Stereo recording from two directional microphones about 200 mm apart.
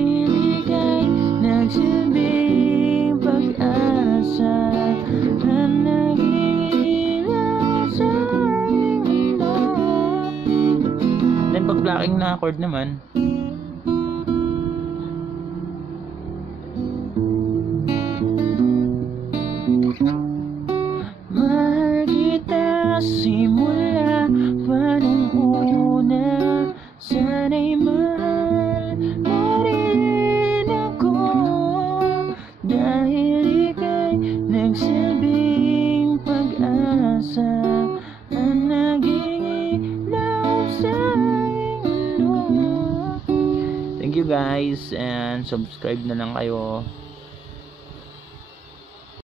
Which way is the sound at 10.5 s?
25° right (ahead or behind).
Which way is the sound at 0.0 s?
5° right (ahead or behind).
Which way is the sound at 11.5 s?
5° right (ahead or behind).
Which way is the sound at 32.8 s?
5° right (ahead or behind).